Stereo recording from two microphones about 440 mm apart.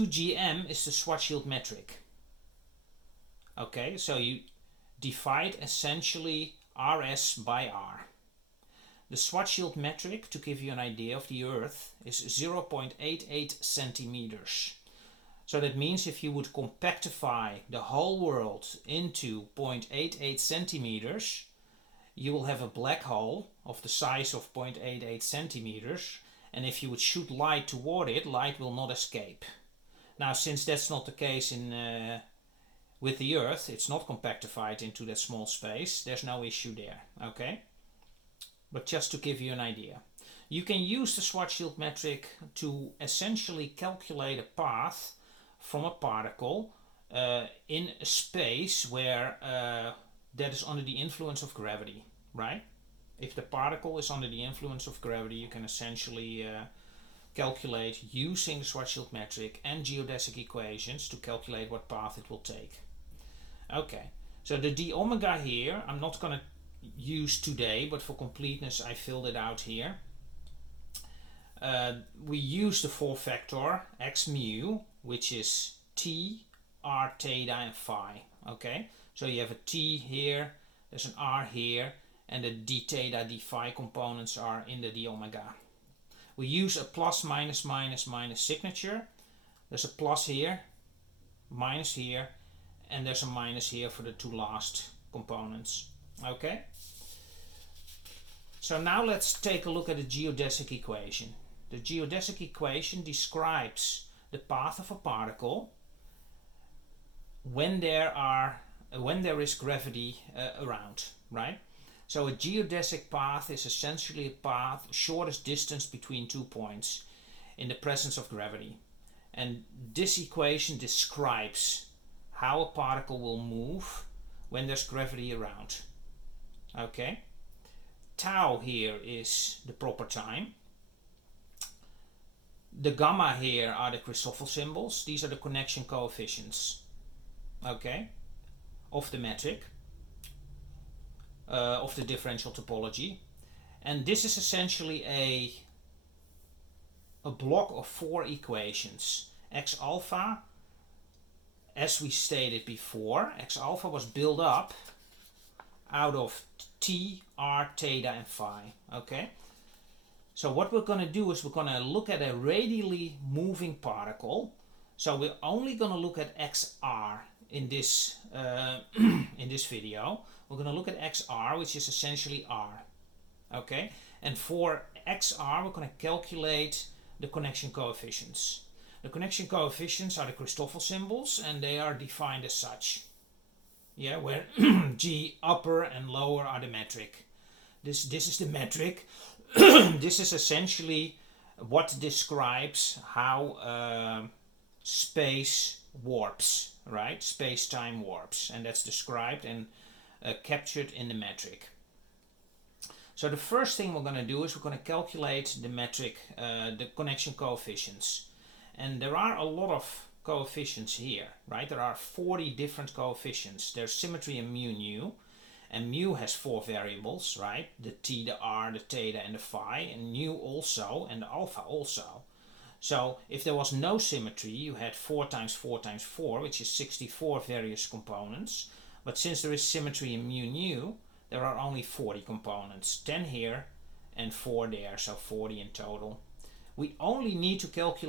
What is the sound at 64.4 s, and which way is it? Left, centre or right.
Speech, centre.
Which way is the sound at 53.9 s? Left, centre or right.
Centre.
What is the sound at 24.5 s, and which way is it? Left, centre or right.
Speech, centre.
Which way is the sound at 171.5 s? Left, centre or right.
Centre.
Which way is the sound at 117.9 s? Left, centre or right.
Centre.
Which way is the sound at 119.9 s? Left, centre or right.
Centre.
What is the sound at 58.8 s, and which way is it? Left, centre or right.
Speech, centre.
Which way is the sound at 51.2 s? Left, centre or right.
Centre.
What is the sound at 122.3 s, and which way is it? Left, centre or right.
Speech, centre.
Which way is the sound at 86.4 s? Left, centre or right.
Centre.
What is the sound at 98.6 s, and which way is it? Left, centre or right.
Speech, centre.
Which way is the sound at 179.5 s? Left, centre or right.
Centre.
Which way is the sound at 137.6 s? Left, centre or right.
Centre.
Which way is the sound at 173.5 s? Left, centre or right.
Centre.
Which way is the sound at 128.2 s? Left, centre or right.
Centre.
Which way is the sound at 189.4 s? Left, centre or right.
Centre.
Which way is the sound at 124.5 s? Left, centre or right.
Centre.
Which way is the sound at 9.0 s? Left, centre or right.
Centre.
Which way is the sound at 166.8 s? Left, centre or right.
Centre.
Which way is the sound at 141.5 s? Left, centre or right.
Centre.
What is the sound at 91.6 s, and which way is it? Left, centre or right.
Speech, centre.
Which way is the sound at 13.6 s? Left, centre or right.
Centre.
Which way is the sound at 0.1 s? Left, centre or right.
Centre.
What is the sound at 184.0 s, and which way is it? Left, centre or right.
Speech, centre.